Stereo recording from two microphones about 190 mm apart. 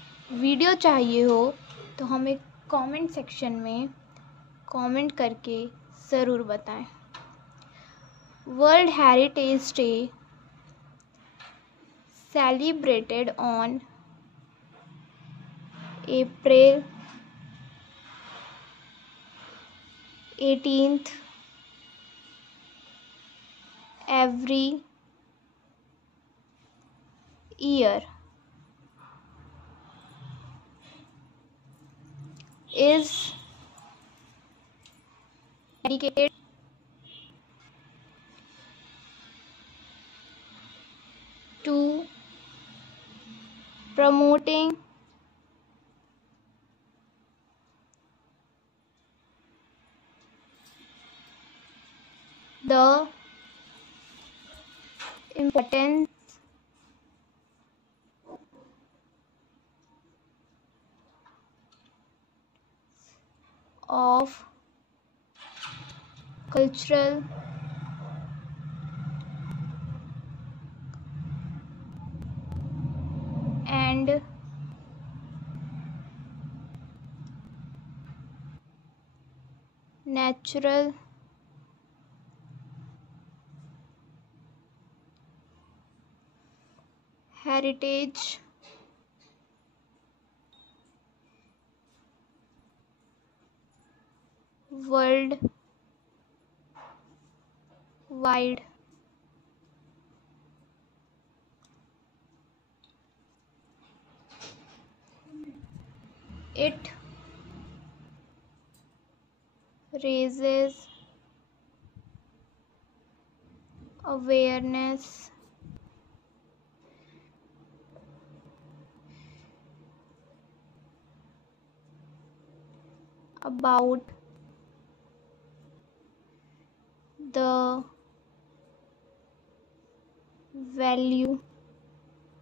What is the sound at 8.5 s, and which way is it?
A woman's voice, 55° left (ahead or behind).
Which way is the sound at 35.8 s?
50° left (ahead or behind).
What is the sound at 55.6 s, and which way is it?
Speech, 45° left (ahead or behind).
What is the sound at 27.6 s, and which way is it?
A woman's voice, 35° left (ahead or behind).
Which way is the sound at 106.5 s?
55° left (ahead or behind).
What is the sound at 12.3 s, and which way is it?
A woman's voice, 55° left (ahead or behind).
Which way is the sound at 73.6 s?
50° left (ahead or behind).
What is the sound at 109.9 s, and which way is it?
A woman's voice, 55° left (ahead or behind).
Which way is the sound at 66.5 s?
50° left (ahead or behind).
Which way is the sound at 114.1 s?
55° left (ahead or behind).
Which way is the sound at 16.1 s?
35° left (ahead or behind).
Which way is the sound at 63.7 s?
50° left (ahead or behind).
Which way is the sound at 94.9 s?
50° left (ahead or behind).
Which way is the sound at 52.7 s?
50° left (ahead or behind).